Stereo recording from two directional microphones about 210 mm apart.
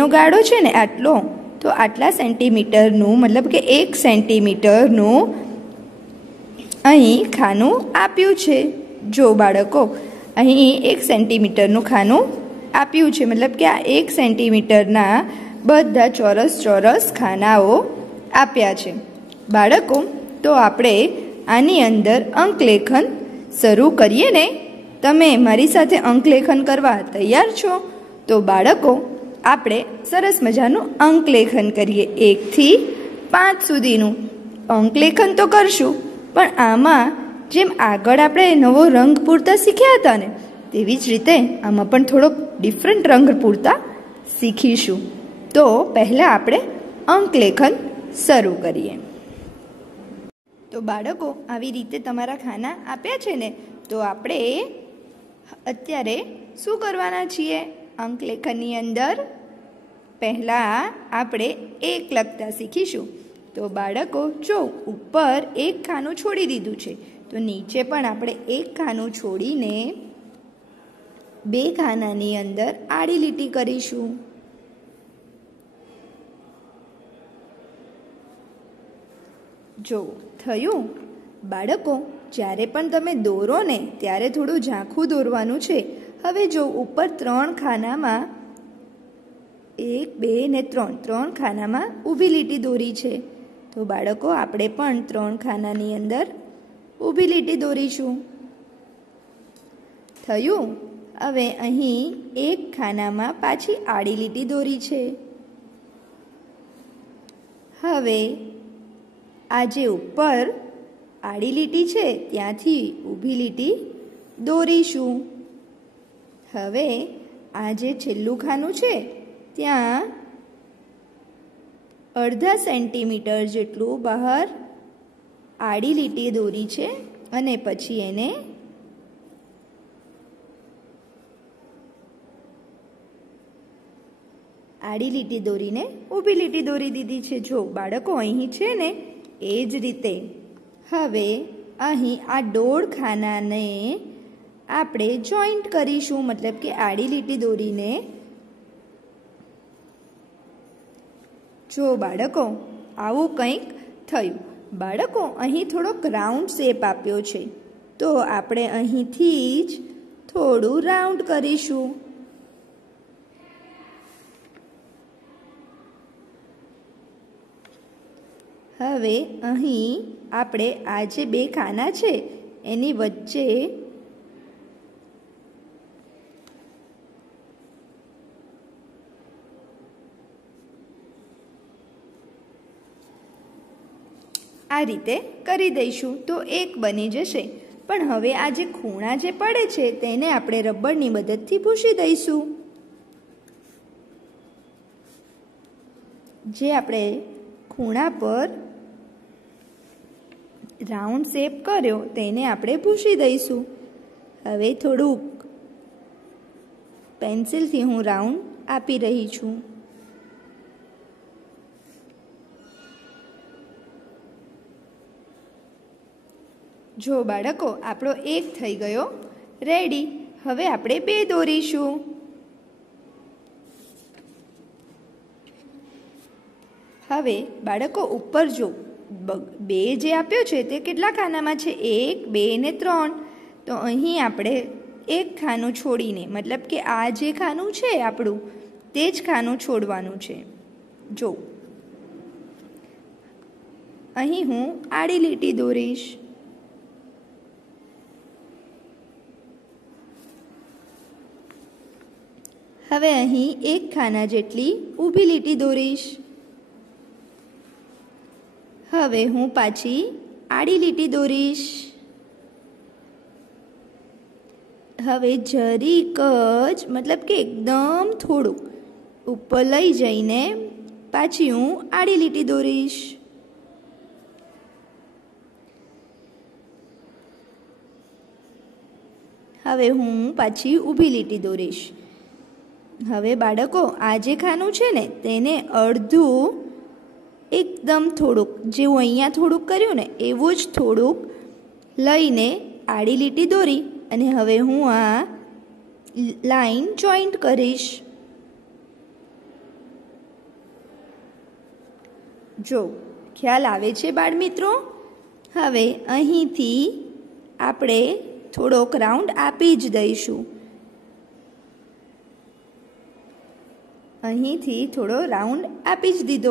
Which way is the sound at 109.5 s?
15° right (ahead or behind).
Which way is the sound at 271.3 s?
25° right (ahead or behind).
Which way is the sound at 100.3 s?
15° right (ahead or behind).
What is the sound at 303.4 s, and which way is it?
A woman's voice, 10° right (ahead or behind).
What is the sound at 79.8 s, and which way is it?
A woman's voice, 5° right (ahead or behind).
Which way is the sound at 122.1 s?
20° right (ahead or behind).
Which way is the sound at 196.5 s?
15° right (ahead or behind).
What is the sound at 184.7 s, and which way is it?
A woman's voice, centre (ahead or behind).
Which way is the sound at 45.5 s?
Centre (ahead or behind).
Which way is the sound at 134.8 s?
15° right (ahead or behind).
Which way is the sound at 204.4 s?
20° right (ahead or behind).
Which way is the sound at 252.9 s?
25° right (ahead or behind).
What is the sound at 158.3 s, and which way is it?
A woman's voice, 15° right (ahead or behind).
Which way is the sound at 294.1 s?
25° right (ahead or behind).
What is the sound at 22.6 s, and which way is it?
A woman's voice, centre (ahead or behind).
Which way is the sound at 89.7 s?
10° right (ahead or behind).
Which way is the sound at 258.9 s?
25° right (ahead or behind).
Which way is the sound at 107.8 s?
15° right (ahead or behind).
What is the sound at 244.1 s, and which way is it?
A woman's voice, centre (ahead or behind).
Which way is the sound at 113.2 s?
15° right (ahead or behind).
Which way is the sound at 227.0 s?
Centre (ahead or behind).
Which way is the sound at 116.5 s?
15° right (ahead or behind).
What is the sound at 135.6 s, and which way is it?
A woman's voice, 10° right (ahead or behind).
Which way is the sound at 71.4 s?
15° right (ahead or behind).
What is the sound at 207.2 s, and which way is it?
A woman's voice, 20° right (ahead or behind).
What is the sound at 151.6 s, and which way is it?
A woman's voice, 15° right (ahead or behind).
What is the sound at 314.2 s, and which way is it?
A woman's voice, 10° right (ahead or behind).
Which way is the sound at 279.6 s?
25° right (ahead or behind).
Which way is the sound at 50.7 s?
Centre (ahead or behind).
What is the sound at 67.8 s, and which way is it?
A woman's voice, 15° right (ahead or behind).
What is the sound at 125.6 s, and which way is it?
A woman's voice, 15° right (ahead or behind).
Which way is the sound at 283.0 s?
25° right (ahead or behind).